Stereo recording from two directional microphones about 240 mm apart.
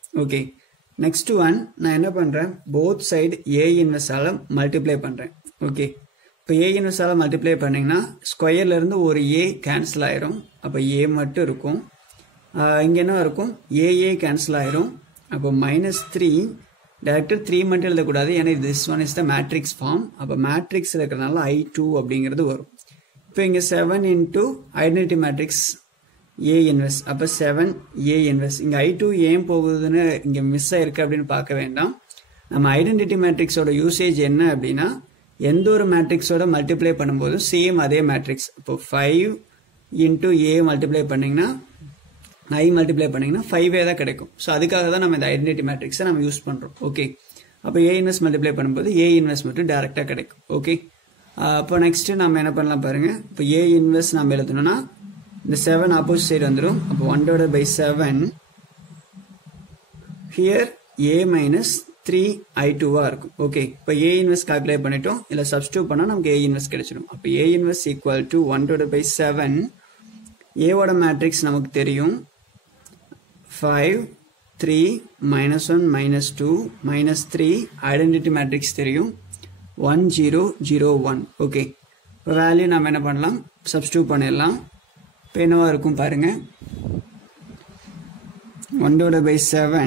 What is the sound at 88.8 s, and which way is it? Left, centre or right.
Speech, right.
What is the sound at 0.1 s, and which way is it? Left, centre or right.
Speech, right.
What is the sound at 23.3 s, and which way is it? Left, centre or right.
Speech, right.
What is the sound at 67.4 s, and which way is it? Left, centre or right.
Speech, right.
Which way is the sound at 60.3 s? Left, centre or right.
Right.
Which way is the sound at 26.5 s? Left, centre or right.
Right.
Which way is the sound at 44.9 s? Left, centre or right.
Right.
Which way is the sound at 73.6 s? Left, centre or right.
Right.